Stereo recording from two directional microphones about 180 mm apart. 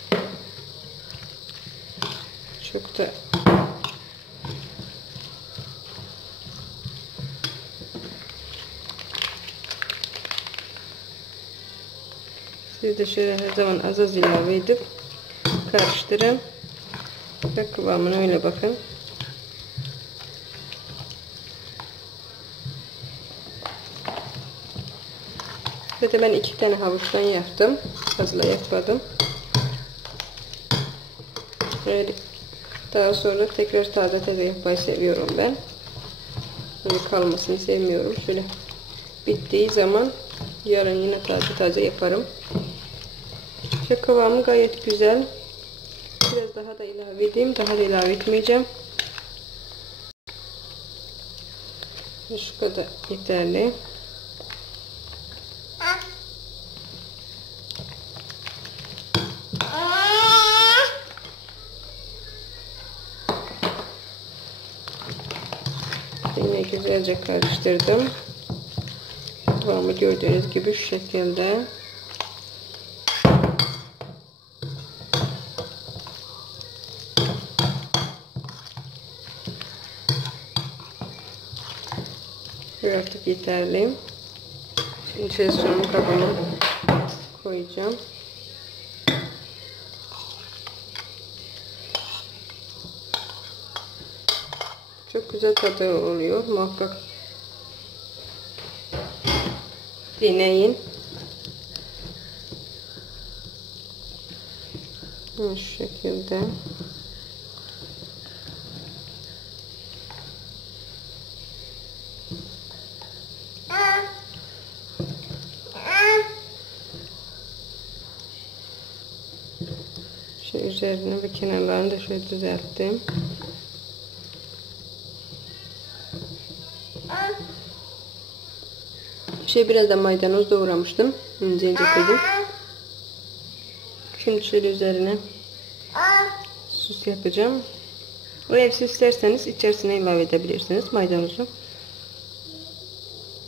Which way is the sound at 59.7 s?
20° left (ahead or behind).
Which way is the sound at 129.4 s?
30° right (ahead or behind).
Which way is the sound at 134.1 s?
35° right (ahead or behind).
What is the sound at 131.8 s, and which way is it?
A child's voice, 25° left (ahead or behind).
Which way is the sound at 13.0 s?
40° right (ahead or behind).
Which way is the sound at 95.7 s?
20° right (ahead or behind).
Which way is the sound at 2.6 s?
35° right (ahead or behind).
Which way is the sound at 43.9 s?
35° right (ahead or behind).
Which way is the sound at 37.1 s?
30° right (ahead or behind).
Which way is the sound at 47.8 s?
35° right (ahead or behind).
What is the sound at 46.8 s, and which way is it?
Speech, 30° right (ahead or behind).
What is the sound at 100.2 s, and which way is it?
Speech, 35° right (ahead or behind).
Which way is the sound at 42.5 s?
10° right (ahead or behind).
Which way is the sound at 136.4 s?
40° right (ahead or behind).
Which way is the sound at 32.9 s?
30° right (ahead or behind).